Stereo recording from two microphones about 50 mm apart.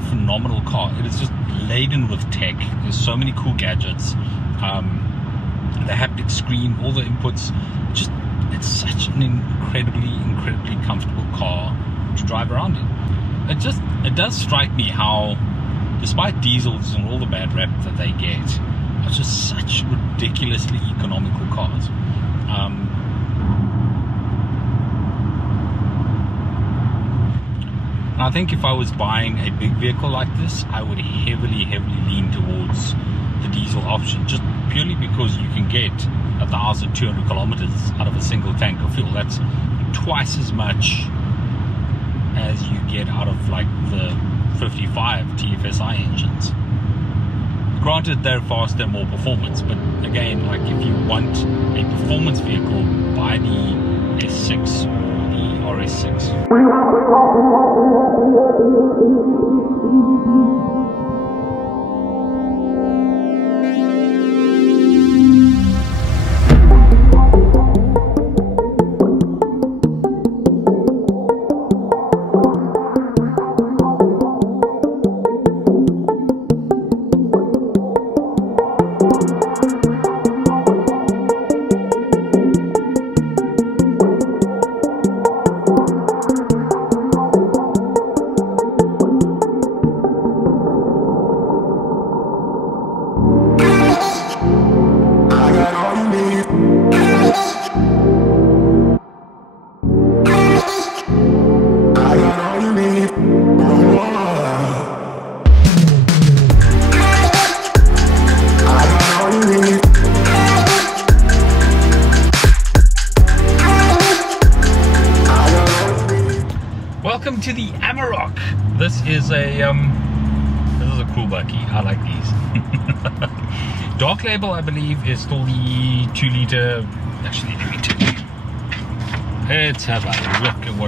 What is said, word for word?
phenomenal car. It is just laden with tech. There's so many cool gadgets. Um, the haptic screen, all the inputs. Just, it's such an incredibly, incredibly comfortable car to drive around in. It just, it does strike me how, despite diesels and all the bad rap that they get, are just such ridiculously economical cars. Um, I think if I was buying a big vehicle like this, I would heavily, heavily lean towards the diesel option, just purely because you can get a thousand two hundred kilometers out of a single tank of fuel. That's twice as much as you get out of like the fifty-five T F S I engines. Granted, they're faster, more performance, but again, like if you want a performance vehicle, buy the S six or the R S six. Welcome to the Amarok. This is a um, this is a cool bucky. I like these. Dark Label, I believe, is still the two liter. Actually, let me tell you. Let's have a look at what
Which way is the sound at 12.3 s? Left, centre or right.
Left.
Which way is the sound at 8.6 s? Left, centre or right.
Left.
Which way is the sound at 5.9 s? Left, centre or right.
Left.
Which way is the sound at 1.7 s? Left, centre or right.
Left.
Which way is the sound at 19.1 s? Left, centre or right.
Left.